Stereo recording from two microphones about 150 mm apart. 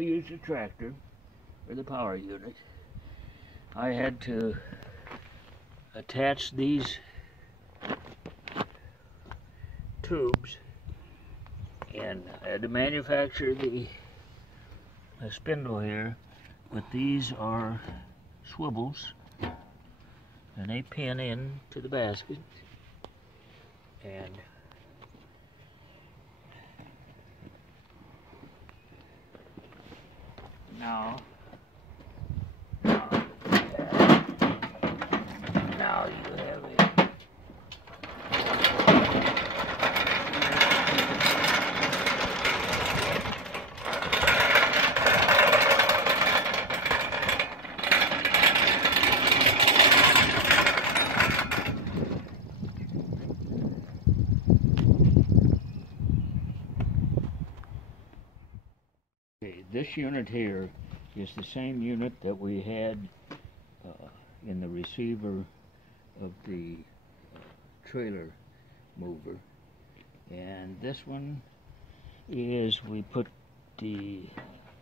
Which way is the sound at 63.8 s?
55° left (ahead or behind).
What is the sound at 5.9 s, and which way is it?
Speech, 5° left (ahead or behind).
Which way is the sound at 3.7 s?
15° right (ahead or behind).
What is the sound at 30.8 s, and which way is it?
Speech, 75° left (ahead or behind).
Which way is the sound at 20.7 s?
10° left (ahead or behind).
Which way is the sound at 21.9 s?
30° left (ahead or behind).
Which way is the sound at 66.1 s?
90° left.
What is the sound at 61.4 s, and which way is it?
Speech, 55° left (ahead or behind).